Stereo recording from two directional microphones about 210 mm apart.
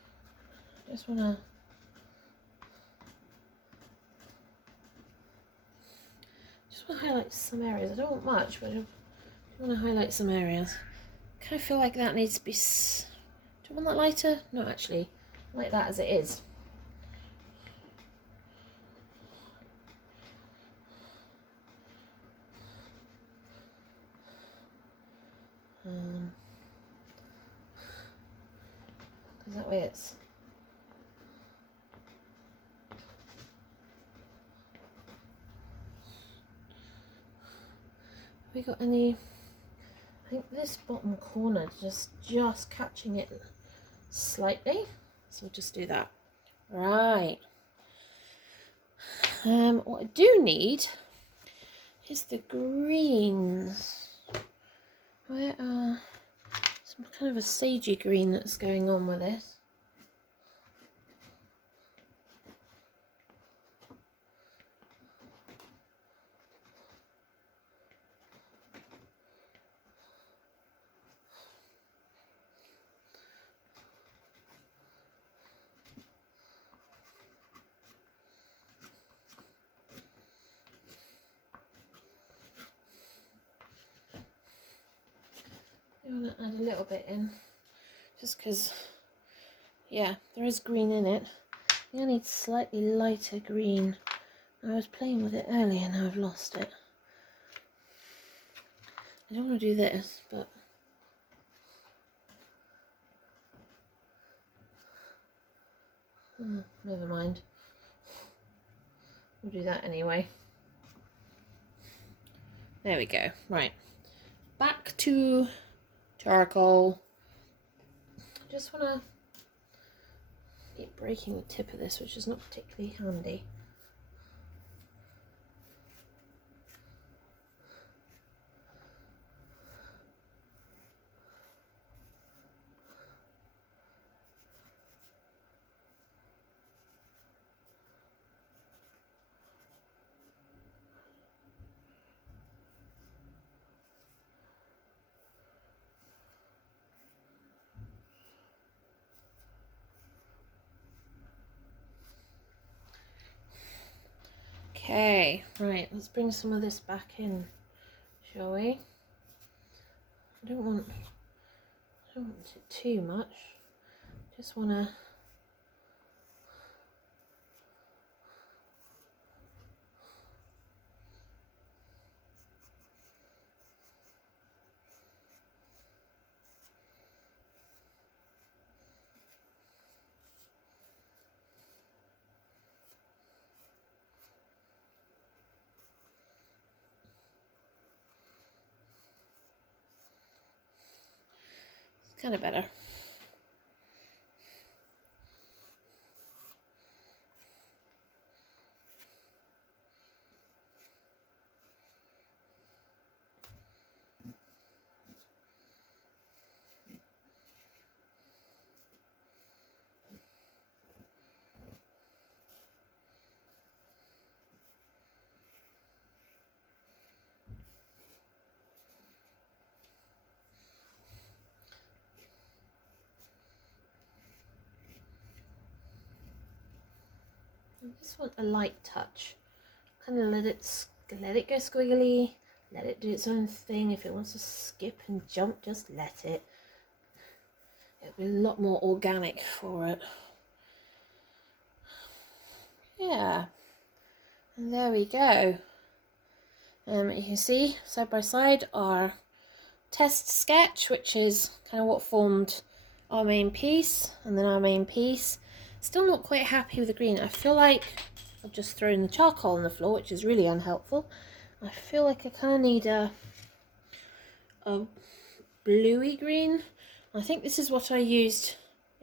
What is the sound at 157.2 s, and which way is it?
Speech, 50° right (ahead or behind).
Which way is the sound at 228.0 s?
50° right (ahead or behind).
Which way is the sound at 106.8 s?
40° right (ahead or behind).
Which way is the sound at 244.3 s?
15° right (ahead or behind).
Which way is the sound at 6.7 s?
55° right (ahead or behind).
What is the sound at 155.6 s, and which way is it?
Speech, 50° right (ahead or behind).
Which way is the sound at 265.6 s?
45° right (ahead or behind).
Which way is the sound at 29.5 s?
40° right (ahead or behind).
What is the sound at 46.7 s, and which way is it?
Speech, 20° right (ahead or behind).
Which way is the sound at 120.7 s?
50° right (ahead or behind).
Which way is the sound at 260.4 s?
20° right (ahead or behind).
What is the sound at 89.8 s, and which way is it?
Speech, 25° right (ahead or behind).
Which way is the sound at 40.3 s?
40° right (ahead or behind).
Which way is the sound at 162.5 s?
45° right (ahead or behind).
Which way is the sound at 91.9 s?
10° right (ahead or behind).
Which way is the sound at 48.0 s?
30° right (ahead or behind).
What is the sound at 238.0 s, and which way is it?
Speech, 50° right (ahead or behind).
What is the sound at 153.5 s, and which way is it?
Snort, 35° right (ahead or behind).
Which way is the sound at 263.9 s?
30° right (ahead or behind).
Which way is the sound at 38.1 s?
50° right (ahead or behind).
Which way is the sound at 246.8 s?
15° right (ahead or behind).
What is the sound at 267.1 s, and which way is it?
A woman's voice, 30° right (ahead or behind).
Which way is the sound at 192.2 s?
40° right (ahead or behind).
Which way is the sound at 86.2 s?
45° right (ahead or behind).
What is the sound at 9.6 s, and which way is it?
A woman's voice, 50° right (ahead or behind).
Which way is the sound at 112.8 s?
35° right (ahead or behind).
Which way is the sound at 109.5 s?
45° right (ahead or behind).